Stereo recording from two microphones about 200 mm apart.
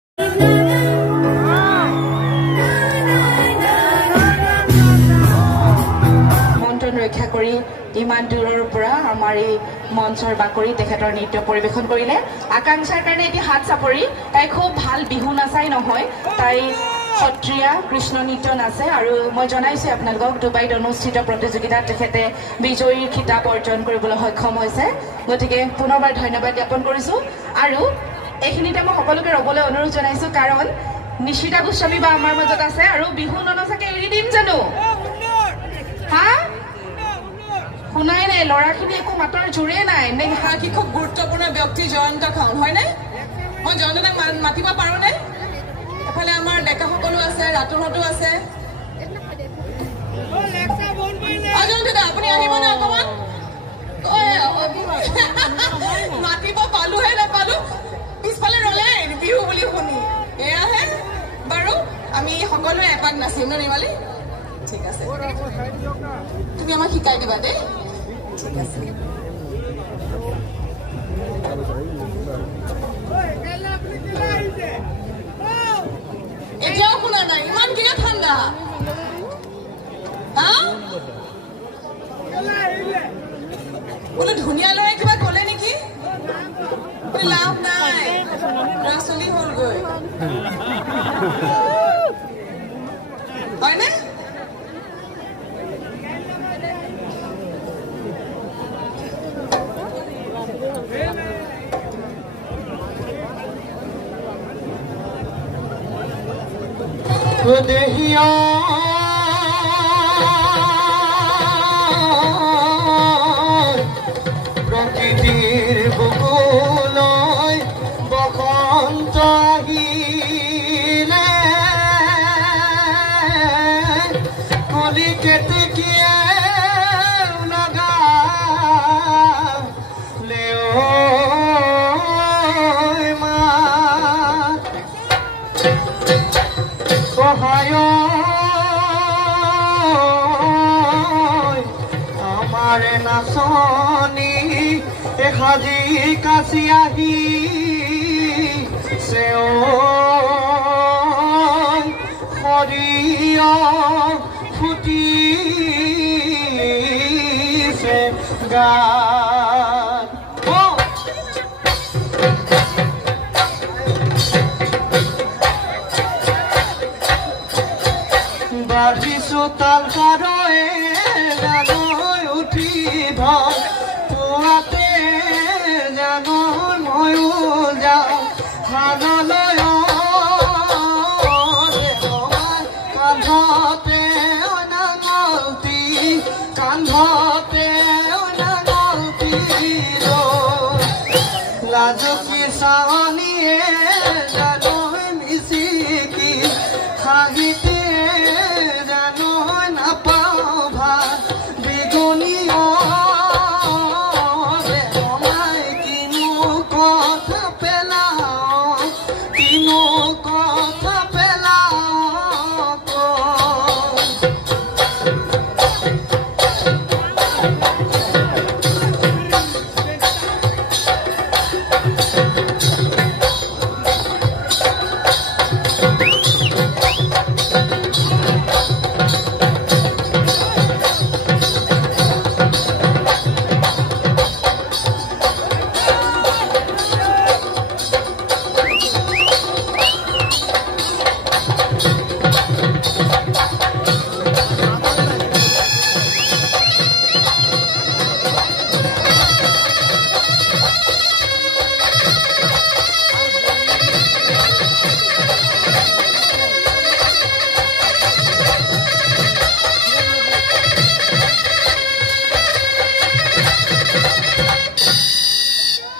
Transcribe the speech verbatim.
ৰক্ষা কৰি ইমান দূৰৰ পৰা আমাৰ এই মঞ্চৰ বাকৰি তেখেতৰ নৃত্য পৰিৱেশন কৰিলে। আকাংক্ষাৰ কাৰণে এটি হাত চাপৰি। তাই খুব ভাল বিহু নাচাই নহয়, তাই সত্ৰীয়া কৃষ্ণ নৃত্য নাচে আৰু মই জনাইছোঁ আপোনালোকক ডুবাইত অনুষ্ঠিত প্ৰতিযোগিতাত তেখেতে বিজয়ীৰ খিতাপ অৰ্জন কৰিবলৈ সক্ষম হৈছে। গতিকে পুনৰবাৰ ধন্যবাদ জ্ঞাপন কৰিছোঁ। আৰু এইখিনিতে মই সকলোকে ৰ'বলৈ অনুৰোধ জনাইছোঁ, কাৰণ নিশিতা গোস্বামী বা আমাৰ মাজত আছে আৰু বিহু ননচাকে এৰি দিম জানো? হা শুনাই নাই, ল'ৰাখিনি একো মাতৰ জোৰে নাই। কি খুব গুৰুত্বপূৰ্ণ ব্যক্তি জয়ন্ত খাউন হয়নে? মই জয়ন্তক মাতিব পাৰোঁনে? এফালে আমাৰ ডেকাসকলো আছে, ৰাতুলহঁতো আছে। আপুনি আহিবনে অকণমান? মাতিব পালোহে নাপালো, পিছফালে ৰলে বিহু বুলি শুনি। এয়াহে বাৰু, আমি সকলোৱে এপাক নাচিম ন নিমালি? ঠিক আছে, তুমি আমাক শিকাই দিবা দেই। ঠিক আছে। এতিয়াও শুনা নাই, ইমান কিয় ঠাণ্ডা? বোলো ধুনীয়া ল'ৰাই কিবা ক'লে নেকি? লাভ নাই, ল'ৰা ছোৱালী হ'লগৈ হয়নে? দেহিয়া প্রকৃতির বকুলয় বসন্ত আহিলে কলি কেতেকীয়ে লগালে মা সহায় আমার নাচনি এসাজি কাছি আহি সৰিয় ফুটিছে গান। বাঢ়িছো তাল কাৰয়ে জানৈ উঠি ধন পুৱাতে জানৈ ময়ো যাওঁ হানলৈ কান্ধতে অনাগতি কান্ধতে অনাগতি লাজুকী চাৱনীয়ে জানৈ মিচিকি হাঁহিতে জানৈ নাপাওঁ ভাত বিগুণী অমাই কিনো কথা পেলাওঁ কিনো কথা পেলাওঁ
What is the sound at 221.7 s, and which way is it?
Music, 25° right (ahead or behind).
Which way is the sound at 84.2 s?
20° right (ahead or behind).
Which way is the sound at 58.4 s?
20° right (ahead or behind).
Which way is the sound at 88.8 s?
20° right (ahead or behind).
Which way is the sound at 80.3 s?
20° right (ahead or behind).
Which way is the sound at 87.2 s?
20° right (ahead or behind).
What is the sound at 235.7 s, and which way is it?
Music, 25° right (ahead or behind).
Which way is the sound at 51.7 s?
20° right (ahead or behind).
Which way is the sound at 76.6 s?
25° right (ahead or behind).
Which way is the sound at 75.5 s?
45° left (ahead or behind).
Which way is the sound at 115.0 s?
20° right (ahead or behind).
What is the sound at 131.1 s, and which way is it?
Music, 20° right (ahead or behind).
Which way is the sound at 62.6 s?
20° right (ahead or behind).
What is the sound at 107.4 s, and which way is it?
Music, 20° right (ahead or behind).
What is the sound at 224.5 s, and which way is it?
Music, 20° right (ahead or behind).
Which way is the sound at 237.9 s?
20° right (ahead or behind).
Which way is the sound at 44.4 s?
20° right (ahead or behind).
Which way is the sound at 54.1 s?
20° right (ahead or behind).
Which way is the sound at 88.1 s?
40° right (ahead or behind).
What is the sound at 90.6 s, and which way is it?
Snicker, 30° left (ahead or behind).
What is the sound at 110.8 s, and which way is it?
Music, 20° right (ahead or behind).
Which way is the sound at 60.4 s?
20° right (ahead or behind).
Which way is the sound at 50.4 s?
40° left (ahead or behind).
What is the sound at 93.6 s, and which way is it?
Chatter, 20° right (ahead or behind).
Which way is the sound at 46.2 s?
20° right (ahead or behind).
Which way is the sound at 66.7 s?
20° right (ahead or behind).